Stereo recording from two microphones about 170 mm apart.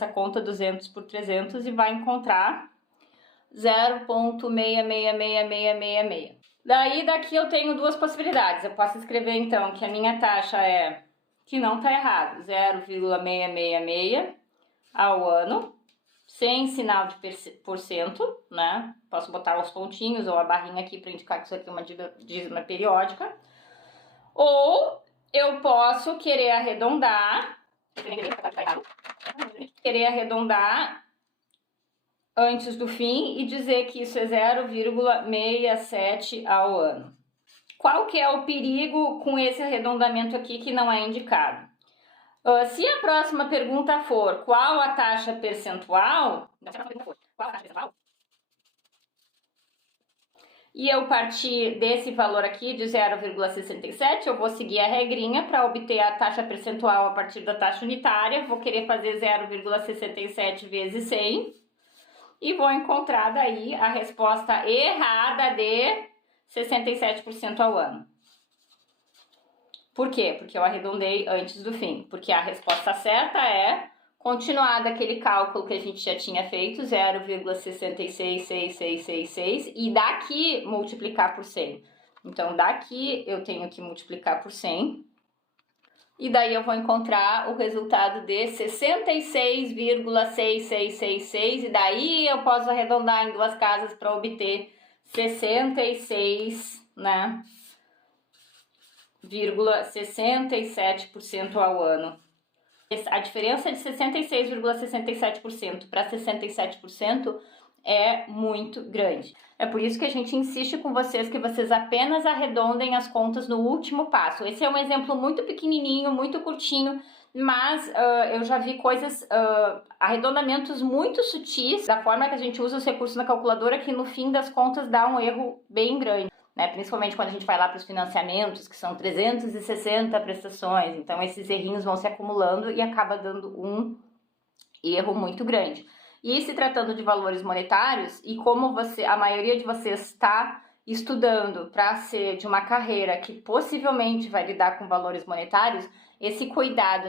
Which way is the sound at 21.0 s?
25° left (ahead or behind).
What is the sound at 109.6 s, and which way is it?
A woman's voice, 15° left (ahead or behind).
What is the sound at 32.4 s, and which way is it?
A woman's voice, 35° left (ahead or behind).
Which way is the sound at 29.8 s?
30° left (ahead or behind).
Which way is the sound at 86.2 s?
30° left (ahead or behind).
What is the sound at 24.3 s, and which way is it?
Speech, 30° left (ahead or behind).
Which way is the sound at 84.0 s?
25° left (ahead or behind).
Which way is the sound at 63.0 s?
30° left (ahead or behind).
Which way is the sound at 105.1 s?
30° left (ahead or behind).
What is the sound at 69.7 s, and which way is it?
A woman's voice, 30° left (ahead or behind).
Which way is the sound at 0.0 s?
30° left (ahead or behind).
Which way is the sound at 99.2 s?
30° left (ahead or behind).